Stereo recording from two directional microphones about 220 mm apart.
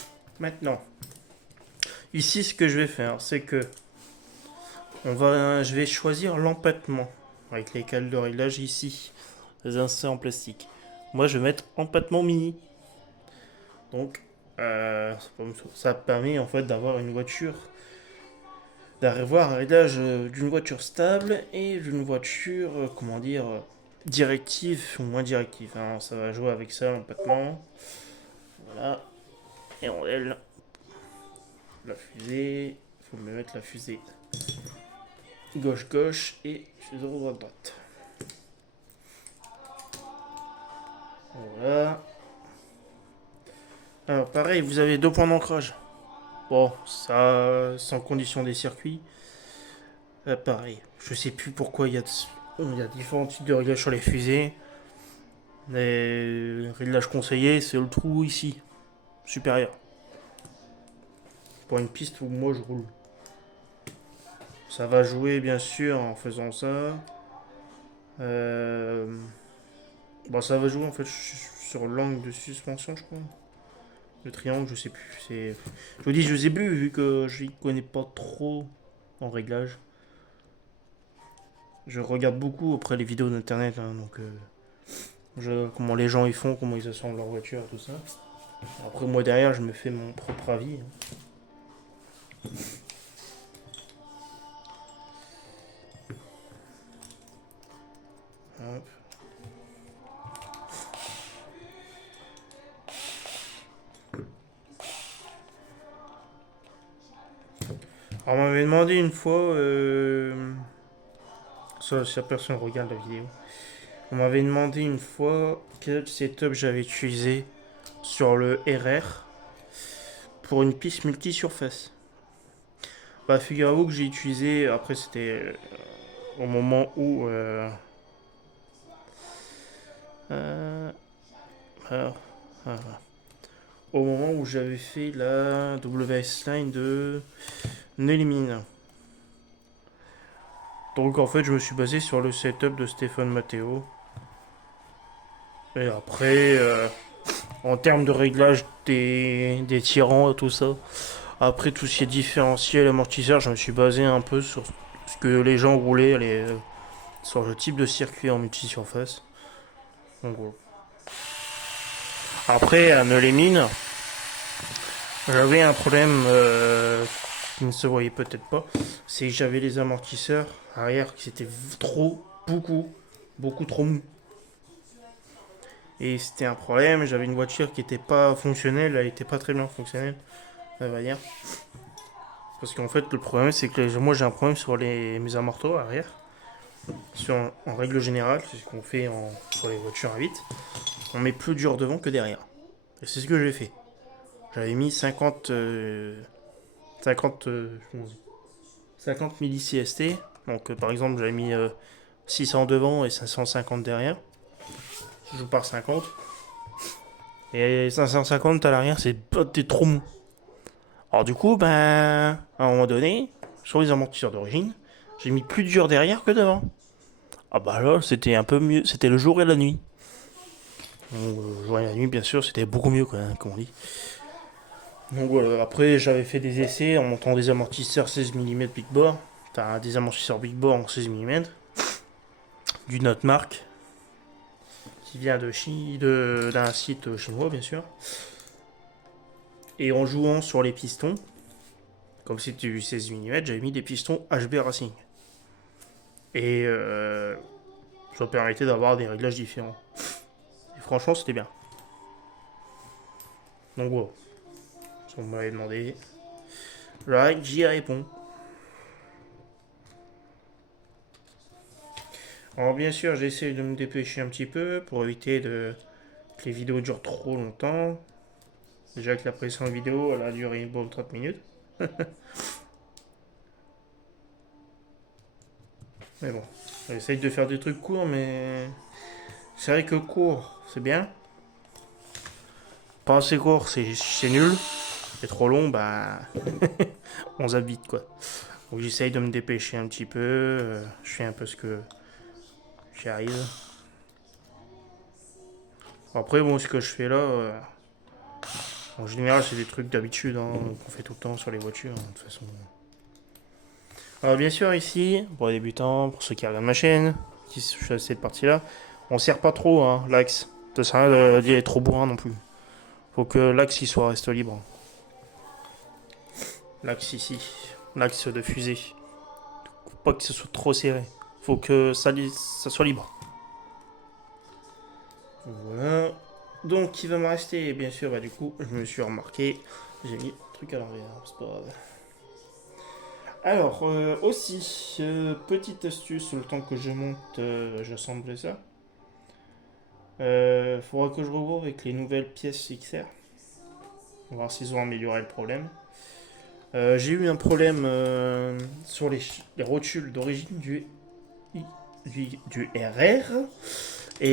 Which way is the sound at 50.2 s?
55° right (ahead or behind).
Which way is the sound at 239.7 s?
55° right (ahead or behind).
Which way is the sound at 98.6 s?
55° right (ahead or behind).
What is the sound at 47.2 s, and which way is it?
Speech, 50° right (ahead or behind).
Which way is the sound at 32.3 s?
55° right (ahead or behind).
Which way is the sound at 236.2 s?
55° right (ahead or behind).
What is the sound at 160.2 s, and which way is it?
Speech, 55° right (ahead or behind).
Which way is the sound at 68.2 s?
55° right (ahead or behind).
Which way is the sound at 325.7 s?
55° right (ahead or behind).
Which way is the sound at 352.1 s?
55° right (ahead or behind).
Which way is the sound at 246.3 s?
55° right (ahead or behind).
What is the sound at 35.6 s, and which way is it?
A man's voice, 55° right (ahead or behind).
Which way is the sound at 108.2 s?
55° right (ahead or behind).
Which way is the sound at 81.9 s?
55° right (ahead or behind).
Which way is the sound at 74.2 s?
55° right (ahead or behind).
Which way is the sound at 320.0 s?
40° right (ahead or behind).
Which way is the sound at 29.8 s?
40° right (ahead or behind).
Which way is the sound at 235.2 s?
55° right (ahead or behind).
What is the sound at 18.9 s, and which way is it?
A man's voice, 55° right (ahead or behind).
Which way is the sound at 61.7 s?
55° right (ahead or behind).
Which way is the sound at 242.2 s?
55° right (ahead or behind).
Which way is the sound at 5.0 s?
55° right (ahead or behind).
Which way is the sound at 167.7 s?
60° right (ahead or behind).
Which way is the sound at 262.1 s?
55° right (ahead or behind).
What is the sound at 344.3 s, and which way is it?
Speech, 55° right (ahead or behind).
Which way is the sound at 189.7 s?
55° right (ahead or behind).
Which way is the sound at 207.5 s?
55° right (ahead or behind).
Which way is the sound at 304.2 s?
55° right (ahead or behind).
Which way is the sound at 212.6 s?
45° right (ahead or behind).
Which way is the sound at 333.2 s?
50° right (ahead or behind).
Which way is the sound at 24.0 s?
55° right (ahead or behind).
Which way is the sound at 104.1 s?
10° right (ahead or behind).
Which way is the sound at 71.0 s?
55° right (ahead or behind).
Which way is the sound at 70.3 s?
55° right (ahead or behind).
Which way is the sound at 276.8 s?
55° right (ahead or behind).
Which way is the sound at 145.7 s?
55° right (ahead or behind).